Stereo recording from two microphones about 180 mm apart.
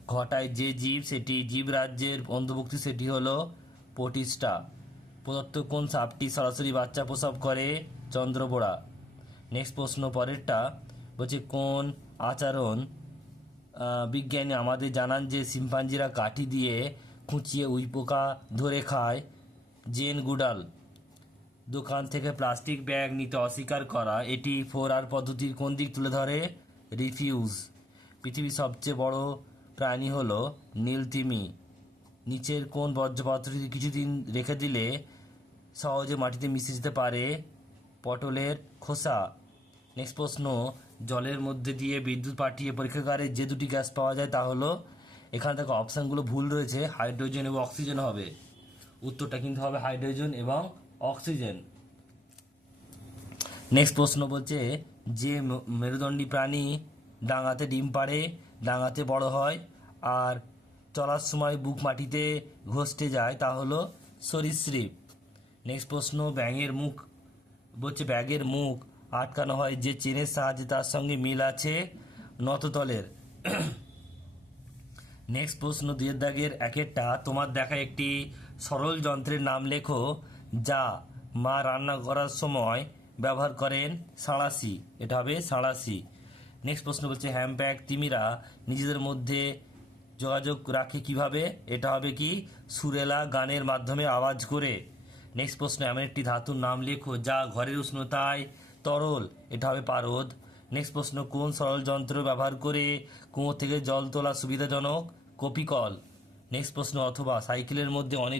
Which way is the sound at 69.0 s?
20° left (ahead or behind).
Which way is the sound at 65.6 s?
30° left (ahead or behind).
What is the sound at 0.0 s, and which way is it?
Speech, 25° left (ahead or behind).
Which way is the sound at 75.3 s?
25° left (ahead or behind).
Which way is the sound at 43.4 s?
30° left (ahead or behind).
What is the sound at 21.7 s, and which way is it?
Speech, 25° left (ahead or behind).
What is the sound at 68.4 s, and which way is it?
Speech, 30° left (ahead or behind).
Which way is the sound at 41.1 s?
10° left (ahead or behind).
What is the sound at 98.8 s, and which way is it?
A man's voice, 25° left (ahead or behind).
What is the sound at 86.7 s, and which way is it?
A man's voice, 30° left (ahead or behind).